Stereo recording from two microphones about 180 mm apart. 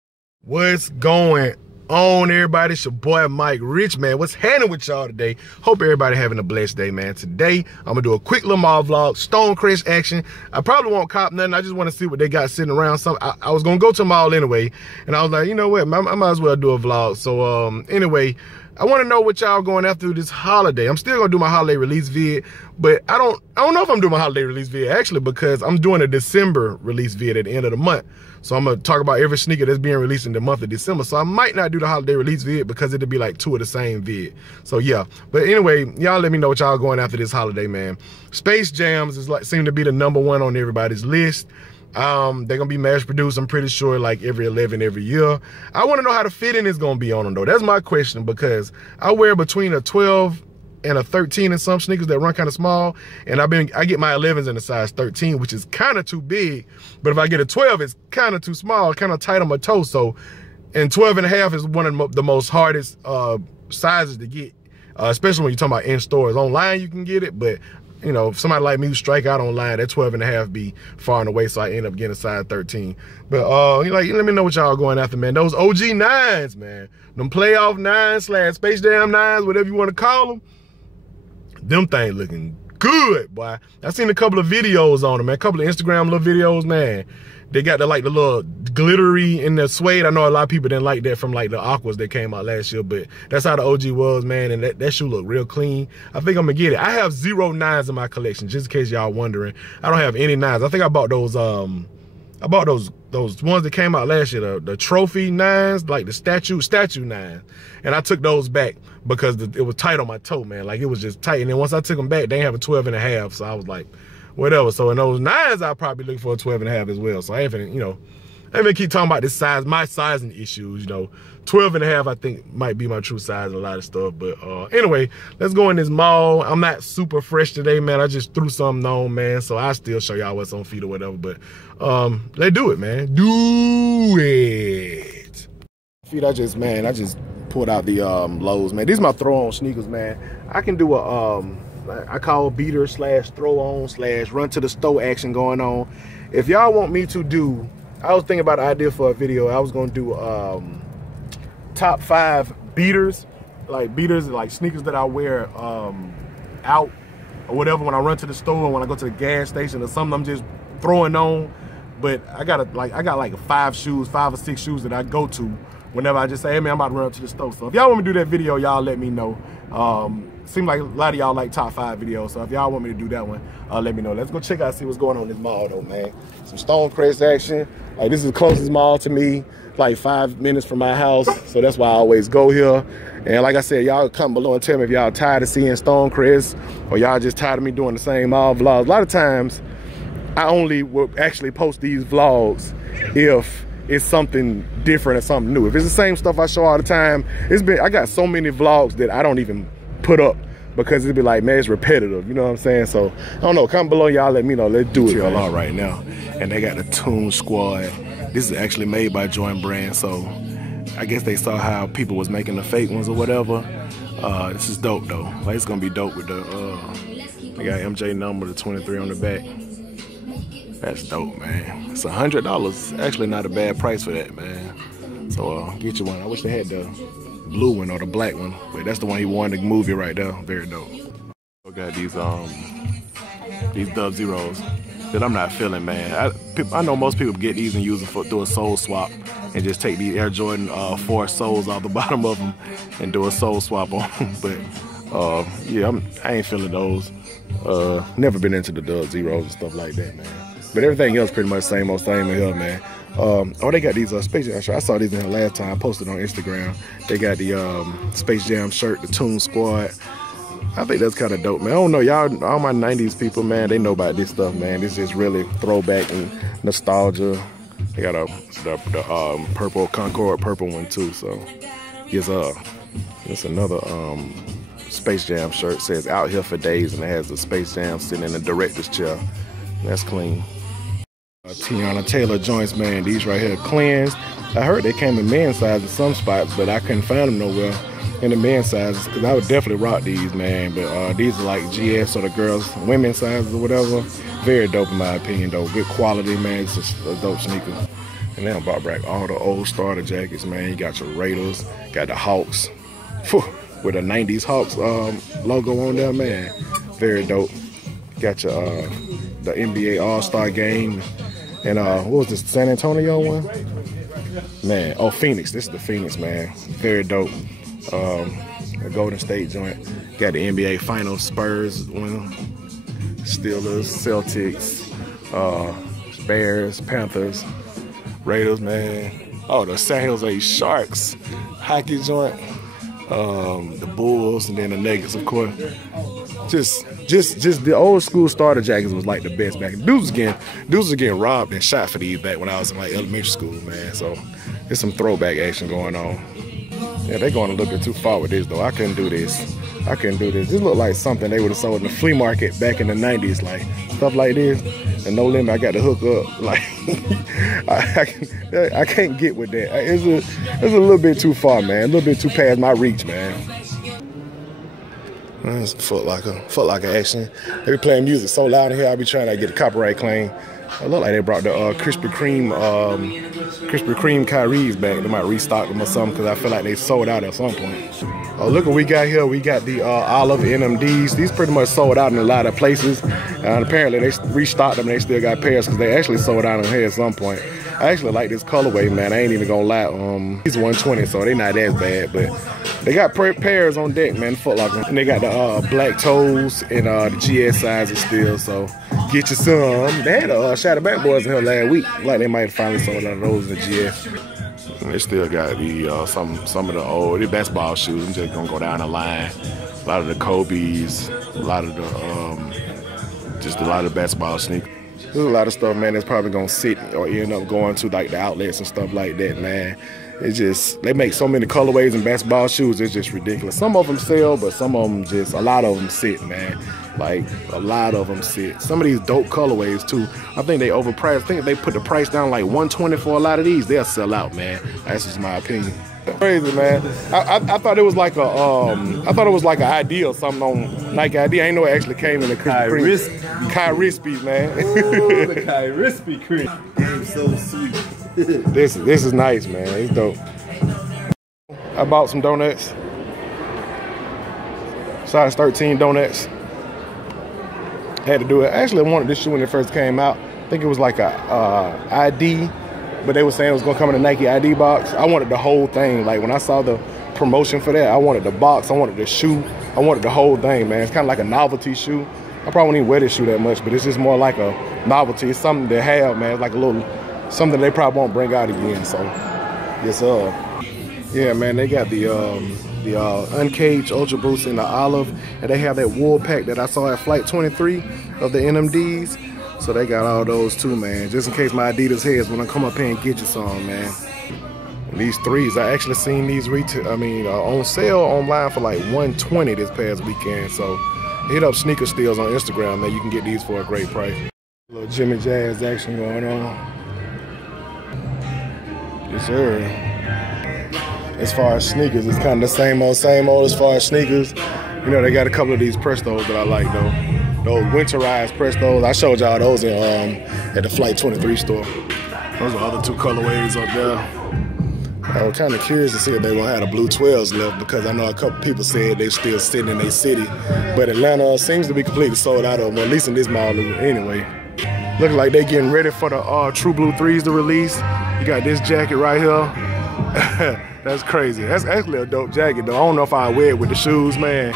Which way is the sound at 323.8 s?
10° left (ahead or behind).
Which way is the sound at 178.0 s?
25° left (ahead or behind).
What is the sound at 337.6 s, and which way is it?
Speech, 10° left (ahead or behind).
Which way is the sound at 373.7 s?
10° left (ahead or behind).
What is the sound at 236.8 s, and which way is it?
Speech, 5° left (ahead or behind).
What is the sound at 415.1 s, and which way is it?
Speech, 15° right (ahead or behind).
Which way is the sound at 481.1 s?
10° left (ahead or behind).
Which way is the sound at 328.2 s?
10° right (ahead or behind).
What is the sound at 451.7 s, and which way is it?
Speech, 10° left (ahead or behind).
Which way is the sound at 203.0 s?
20° right (ahead or behind).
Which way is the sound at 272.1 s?
10° left (ahead or behind).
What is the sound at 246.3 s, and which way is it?
Speech, 30° left (ahead or behind).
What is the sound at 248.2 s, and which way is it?
Speech, 15° left (ahead or behind).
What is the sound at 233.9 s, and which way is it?
Speech, 5° left (ahead or behind).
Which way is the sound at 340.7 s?
15° right (ahead or behind).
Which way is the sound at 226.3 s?
50° left (ahead or behind).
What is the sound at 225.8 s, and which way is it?
Speech, 30° left (ahead or behind).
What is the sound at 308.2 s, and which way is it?
Speech, 5° left (ahead or behind).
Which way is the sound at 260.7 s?
10° left (ahead or behind).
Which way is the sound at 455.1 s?
10° left (ahead or behind).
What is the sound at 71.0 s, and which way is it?
Speech, 5° left (ahead or behind).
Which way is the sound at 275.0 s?
15° left (ahead or behind).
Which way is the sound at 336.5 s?
20° right (ahead or behind).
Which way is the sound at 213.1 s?
5° left (ahead or behind).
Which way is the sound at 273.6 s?
Centre (ahead or behind).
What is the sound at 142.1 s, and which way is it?
Speech, 5° left (ahead or behind).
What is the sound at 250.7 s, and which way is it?
Speech, 5° left (ahead or behind).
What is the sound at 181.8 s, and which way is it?
Speech, 25° left (ahead or behind).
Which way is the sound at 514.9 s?
5° left (ahead or behind).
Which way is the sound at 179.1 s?
15° left (ahead or behind).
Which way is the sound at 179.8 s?
30° left (ahead or behind).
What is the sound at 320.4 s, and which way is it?
Speech, centre (ahead or behind).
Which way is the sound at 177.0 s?
5° left (ahead or behind).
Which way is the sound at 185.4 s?
20° left (ahead or behind).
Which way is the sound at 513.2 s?
25° right (ahead or behind).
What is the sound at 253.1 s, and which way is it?
Speech, 20° left (ahead or behind).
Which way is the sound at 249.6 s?
25° left (ahead or behind).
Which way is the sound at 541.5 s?
15° left (ahead or behind).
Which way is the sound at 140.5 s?
5° left (ahead or behind).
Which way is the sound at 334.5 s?
10° right (ahead or behind).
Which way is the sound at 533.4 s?
10° left (ahead or behind).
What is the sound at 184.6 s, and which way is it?
Speech, centre (ahead or behind).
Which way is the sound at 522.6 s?
Centre (ahead or behind).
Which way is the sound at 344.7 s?
5° right (ahead or behind).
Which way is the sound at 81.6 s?
5° left (ahead or behind).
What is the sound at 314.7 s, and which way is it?
Speech, 30° left (ahead or behind).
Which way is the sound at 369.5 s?
10° right (ahead or behind).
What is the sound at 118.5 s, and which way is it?
Speech, 5° left (ahead or behind).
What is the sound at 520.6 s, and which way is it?
Speech, 25° right (ahead or behind).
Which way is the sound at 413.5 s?
Centre (ahead or behind).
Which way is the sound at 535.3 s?
15° right (ahead or behind).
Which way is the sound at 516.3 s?
5° right (ahead or behind).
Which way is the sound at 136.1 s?
40° left (ahead or behind).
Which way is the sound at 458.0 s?
5° left (ahead or behind).